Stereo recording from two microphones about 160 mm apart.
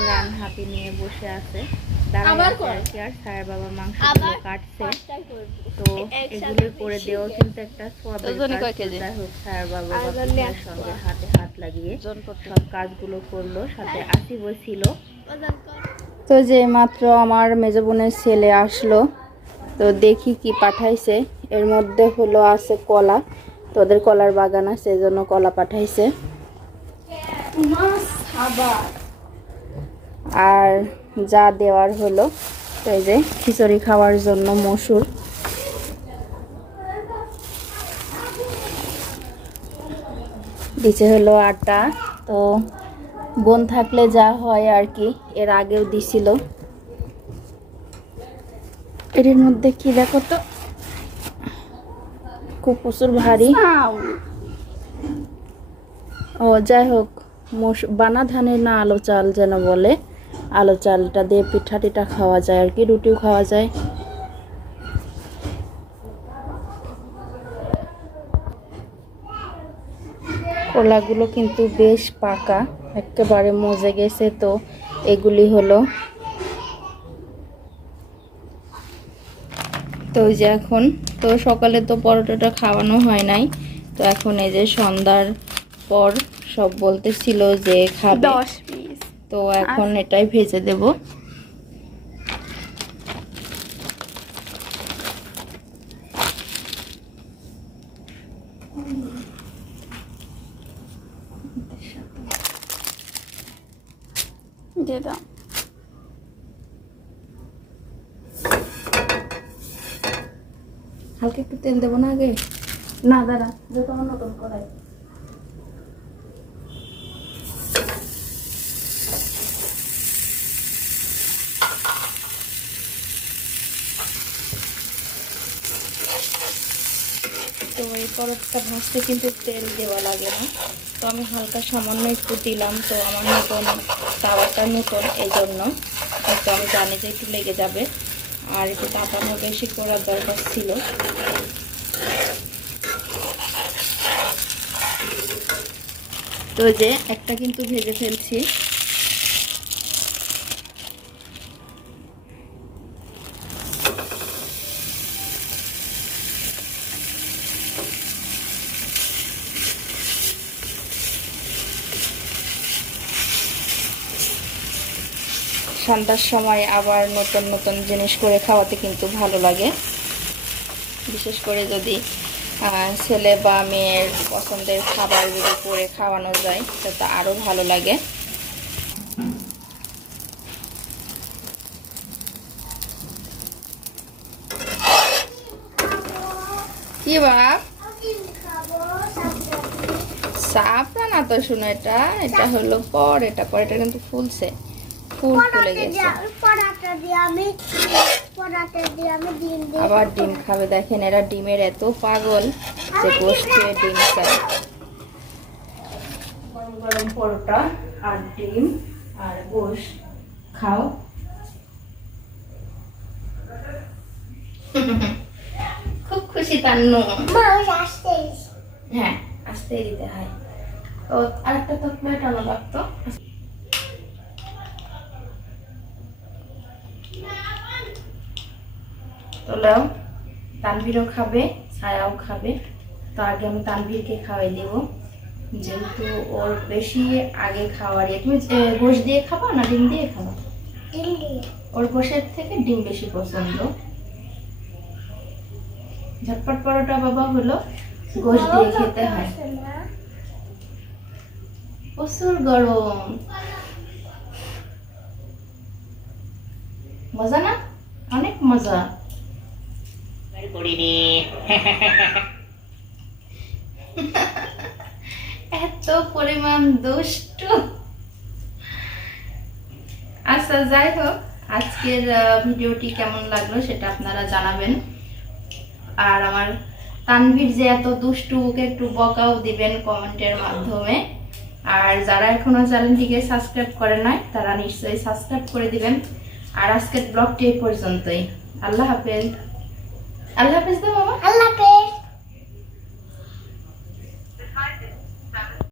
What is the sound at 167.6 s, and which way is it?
Speech, 75° right (ahead or behind).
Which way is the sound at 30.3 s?
20° right (ahead or behind).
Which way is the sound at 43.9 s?
30° right (ahead or behind).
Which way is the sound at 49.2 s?
30° right (ahead or behind).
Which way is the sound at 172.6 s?
60° right (ahead or behind).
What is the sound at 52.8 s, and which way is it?
A woman's voice, 40° right (ahead or behind).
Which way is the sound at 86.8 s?
65° right (ahead or behind).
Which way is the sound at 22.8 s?
25° right (ahead or behind).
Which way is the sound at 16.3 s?
30° right (ahead or behind).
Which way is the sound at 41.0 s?
30° right (ahead or behind).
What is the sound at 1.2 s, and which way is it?
Speech, centre (ahead or behind).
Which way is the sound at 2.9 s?
Centre (ahead or behind).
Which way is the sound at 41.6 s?
50° right (ahead or behind).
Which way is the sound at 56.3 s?
45° right (ahead or behind).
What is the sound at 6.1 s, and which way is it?
Speech, 45° left (ahead or behind).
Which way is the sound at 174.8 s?
15° right (ahead or behind).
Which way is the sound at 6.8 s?
Centre (ahead or behind).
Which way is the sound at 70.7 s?
15° right (ahead or behind).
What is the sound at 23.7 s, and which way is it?
Speech, 10° right (ahead or behind).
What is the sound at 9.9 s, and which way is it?
Speech, 40° left (ahead or behind).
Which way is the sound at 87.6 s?
Centre (ahead or behind).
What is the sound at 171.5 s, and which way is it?
Speech, 40° right (ahead or behind).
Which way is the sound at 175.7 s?
60° right (ahead or behind).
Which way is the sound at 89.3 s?
65° right (ahead or behind).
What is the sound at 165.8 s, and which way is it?
Speech, 60° right (ahead or behind).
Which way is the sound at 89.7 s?
55° right (ahead or behind).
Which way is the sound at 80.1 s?
60° right (ahead or behind).